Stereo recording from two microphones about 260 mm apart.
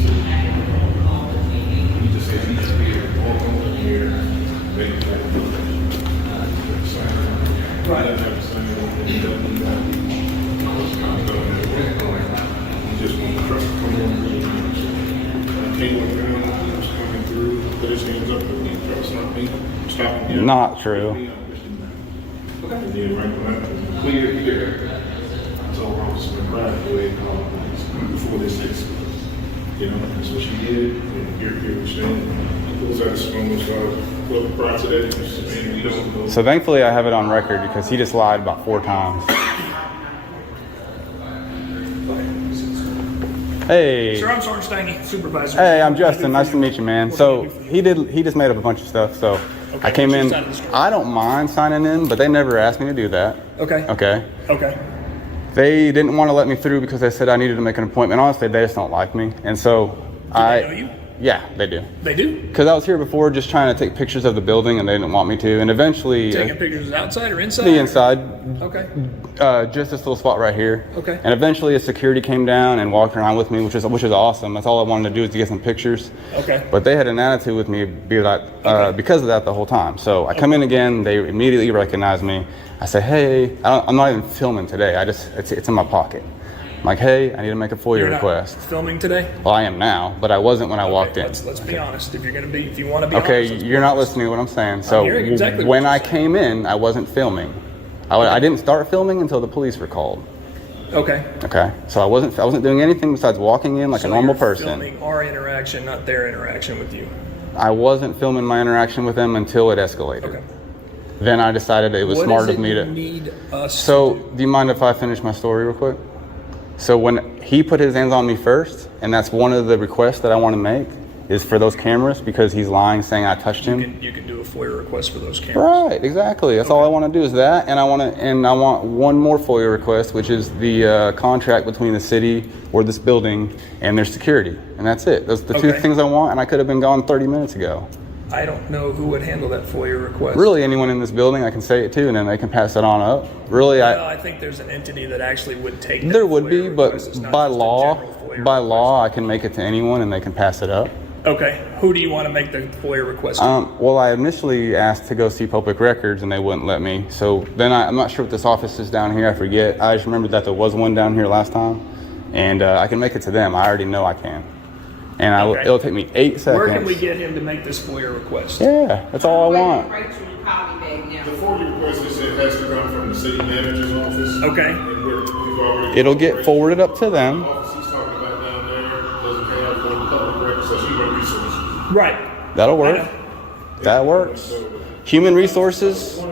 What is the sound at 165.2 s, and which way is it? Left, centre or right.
Speech, centre.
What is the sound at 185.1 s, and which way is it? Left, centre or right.
Speech, centre.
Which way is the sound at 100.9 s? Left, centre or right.
Centre.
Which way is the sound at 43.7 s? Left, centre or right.
Centre.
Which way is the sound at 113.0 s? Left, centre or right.
Centre.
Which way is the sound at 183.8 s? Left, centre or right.
Centre.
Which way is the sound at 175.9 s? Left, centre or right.
Centre.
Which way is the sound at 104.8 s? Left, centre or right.
Centre.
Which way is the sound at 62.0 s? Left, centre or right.
Centre.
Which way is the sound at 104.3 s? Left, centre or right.
Centre.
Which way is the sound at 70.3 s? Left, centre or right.
Centre.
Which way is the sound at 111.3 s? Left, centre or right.
Centre.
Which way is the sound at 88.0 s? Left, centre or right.
Centre.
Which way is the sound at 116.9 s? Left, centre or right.
Centre.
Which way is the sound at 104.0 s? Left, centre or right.
Centre.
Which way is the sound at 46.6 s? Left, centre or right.
Centre.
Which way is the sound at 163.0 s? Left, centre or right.
Centre.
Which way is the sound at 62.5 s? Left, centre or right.
Centre.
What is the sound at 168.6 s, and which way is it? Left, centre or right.
Speech, centre.